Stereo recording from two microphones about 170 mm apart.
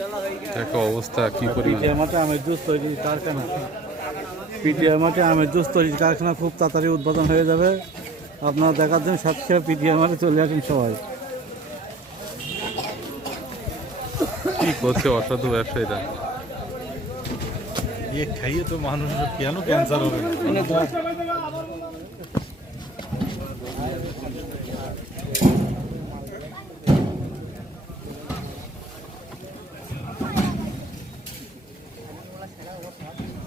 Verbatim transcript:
দেখো অবস্থা কি পরিমাণ। মাঠে আমের জুস তৈরি কারখানা, পিটিআই মাঠে আমের জুস তৈরি কারখানা খুব তাড়াতাড়ি উদ্বোধন হয়ে যাবে। আপনারা দেখার জন্য সাতক্ষীরা পিটিআই মাঠে চলে আসেন সবাই। কি করছে অসাধু ব্যবসায়ীরা, ये खाइए तो মানুষের কেন ক্যান্সার হবে।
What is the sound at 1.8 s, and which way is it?
Speech, 35° right (ahead or behind).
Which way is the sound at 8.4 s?
45° right (ahead or behind).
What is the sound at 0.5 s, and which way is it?
Speech, centre (ahead or behind).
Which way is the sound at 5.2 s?
45° right (ahead or behind).